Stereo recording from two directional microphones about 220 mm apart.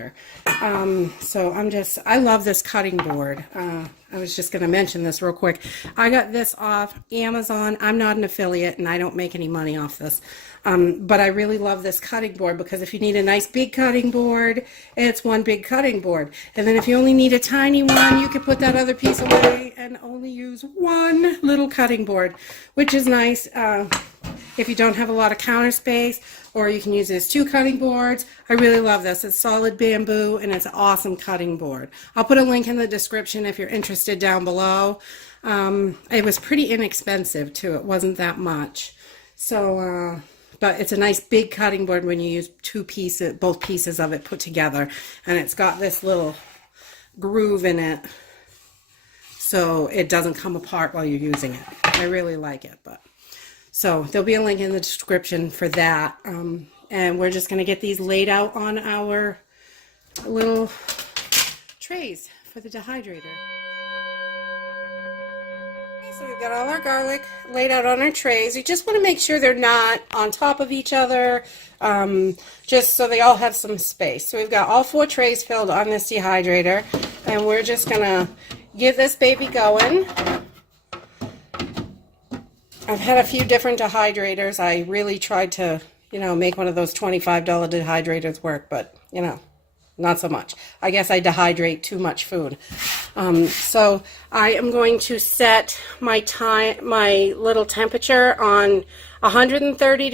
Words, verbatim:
Um, so I'm just, I love this cutting board. Uh, I was just going to mention this real quick. I got this off Amazon. I'm not an affiliate and I don't make any money off this. Um, but I really love this cutting board because if you need a nice big cutting board, it's one big cutting board. And then if you only need a tiny one, you can put that other piece away and only use one little cutting board, which is nice. Uh, if you don't have a lot of counter space, or you can use it as two cutting boards. I really love this. It's solid bamboo and it's an awesome cutting board. I'll put a link in the description if you're interested down below. Um, it was pretty inexpensive too. It wasn't that much. So, uh, but it's a nice big cutting board when you use two pieces, both pieces of it put together. And it's got this little groove in it so it doesn't come apart while you're using it. I really like it, but. So there'll be a link in the description for that. Um, and we're just going to get these laid out on our little trays for the dehydrator. Okay, so we've got all our garlic laid out on our trays. You just want to make sure they're not on top of each other, um, just so they all have some space. So we've got all four trays filled on this dehydrator. And we're just going to get this baby going. I've had a few different dehydrators. I really tried to, you know, make one of those twenty-five dollar dehydrators work, but, you know, not so much. I guess I dehydrate too much food. Um, so I am going to set my time, my little temperature on one hundred thirty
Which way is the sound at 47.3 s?
50° left (ahead or behind).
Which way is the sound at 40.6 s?
50° left (ahead or behind).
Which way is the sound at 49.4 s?
45° left (ahead or behind).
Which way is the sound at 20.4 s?
50° left (ahead or behind).